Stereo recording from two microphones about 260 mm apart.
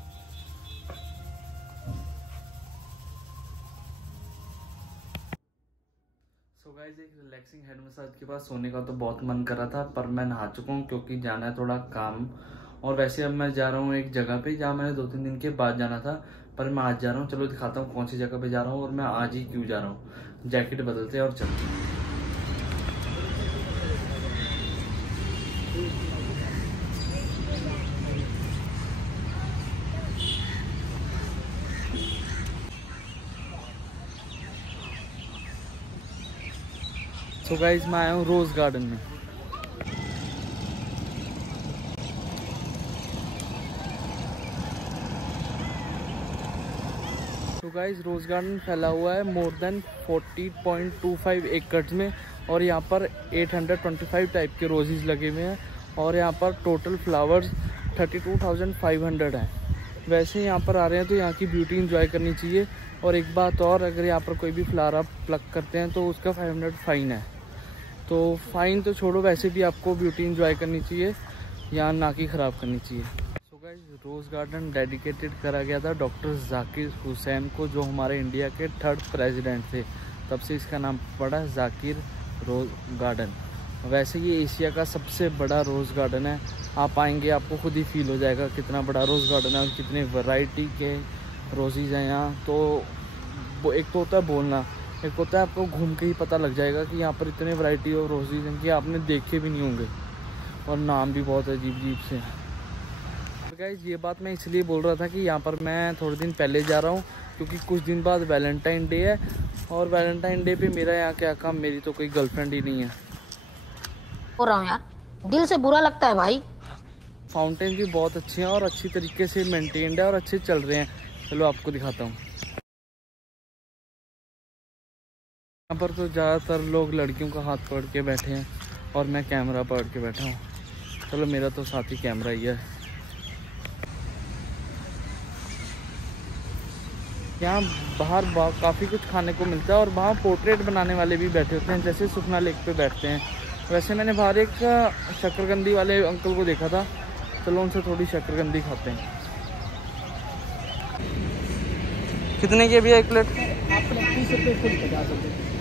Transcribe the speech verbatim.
So guys, एक relaxing head massage के बाद सोने का तो बहुत मन कर रहा था, पर मैं नहा चुका हूँ क्योंकि जाना है थोड़ा काम। और वैसे अब मैं जा रहा हूँ एक जगह पे जहाँ मैंने दो तीन दिन के बाद जाना था, पर मैं आज जा रहा हूँ। चलो दिखाता हूँ कौन सी जगह पे जा रहा हूँ और मैं आज ही क्यों जा रहा हूँ। जैकेट बदलते हैं और चलते हैं। तो गाइस, मैं आया हूँ रोज गार्डन में। तो गाइस, रोज गार्डन फैला हुआ है मोर देन चालीस पॉइंट दो पाँच एकड़ में और यहाँ पर आठ सौ पच्चीस टाइप के रोजेस लगे हुए हैं और यहाँ पर टोटल फ्लावर्स बत्तीस हज़ार पाँच सौ हैं। वैसे यहाँ पर आ रहे हैं तो यहाँ की ब्यूटी एंजॉय करनी चाहिए। और एक बात और, अगर यहाँ पर कोई भी फ्लावर आप प्लक करते हैं तो उसका पाँच सौ फाइन है। तो फाइन तो छोड़ो, वैसे भी आपको ब्यूटी एंजॉय करनी चाहिए, यहाँ ना कि ख़राब करनी चाहिए। सो गाइस, रोज़ गार्डन डेडिकेटेड करा गया था डॉक्टर जाकिर हुसैन को, जो हमारे इंडिया के थर्ड प्रेसिडेंट थे, तब से इसका नाम पड़ा जाकिर रोज़ गार्डन। वैसे ये एशिया का सबसे बड़ा रोज़ गार्डन है। आप आएंगे आपको खुद ही फील हो जाएगा कितना बड़ा रोज़ गार्डन है और कितने वैरायटी के रोज़ेज़ हैं यहाँ। तो एक तो होता है बोलना, एक होता है आपको घूम के ही पता लग जाएगा कि यहाँ पर इतने वैरायटी ऑफ रोजेज हैं कि आपने देखे भी नहीं होंगे और नाम भी बहुत अजीब अजीब से हैं। तो गाइस, ये बात मैं इसलिए बोल रहा था कि यहाँ पर मैं थोड़े दिन पहले जा रहा हूँ क्योंकि कुछ दिन बाद वैलेंटाइन डे है और वैलेंटाइन डे पे मेरा यहाँ क्या काम, मेरी तो कोई गर्लफ्रेंड ही नहीं है। हो रहा हूँ यार, दिल से बुरा लगता है भाई। फाउंटेन भी बहुत अच्छे हैं और अच्छी तरीके से मेंटेन्ड है और अच्छे चल रहे हैं। चलो आपको दिखाता हूँ। यहाँ पर तो ज़्यादातर लोग लड़कियों का हाथ पकड़ के बैठे हैं और मैं कैमरा पकड़ के बैठा हूँ। चलो मेरा तो साथ ही कैमरा ही है। यहाँ बाहर काफ़ी कुछ खाने को मिलता है और वहाँ पोर्ट्रेट बनाने वाले भी बैठे होते हैं, जैसे सुखना लेक पे बैठते हैं। वैसे मैंने बाहर एक शक्करकंदी वाले अंकल को देखा था, चलो उनसे थोड़ी शक्करकंदी खाते हैं। कितने की भी एक प्लेट? आप प्लेट तीस रुपये फुल पचास रुपये।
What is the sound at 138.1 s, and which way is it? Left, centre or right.
Speech, centre.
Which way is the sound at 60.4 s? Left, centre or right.
Centre.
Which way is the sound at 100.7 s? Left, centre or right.
Centre.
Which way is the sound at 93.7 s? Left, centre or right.
Centre.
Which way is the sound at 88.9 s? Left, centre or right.
Centre.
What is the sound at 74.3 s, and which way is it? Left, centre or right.
Speech, centre.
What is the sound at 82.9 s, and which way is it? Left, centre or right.
Speech, centre.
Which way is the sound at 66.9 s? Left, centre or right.
Centre.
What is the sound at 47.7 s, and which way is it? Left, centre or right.
Speech, centre.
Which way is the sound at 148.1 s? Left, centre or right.
Centre.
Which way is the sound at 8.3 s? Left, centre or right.
Centre.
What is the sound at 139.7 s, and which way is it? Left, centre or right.
Speech, centre.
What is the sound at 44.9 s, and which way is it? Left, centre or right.
Vehicle, centre.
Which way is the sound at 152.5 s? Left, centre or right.
Centre.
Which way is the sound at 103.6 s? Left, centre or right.
Centre.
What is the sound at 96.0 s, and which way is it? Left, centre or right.
Speech, centre.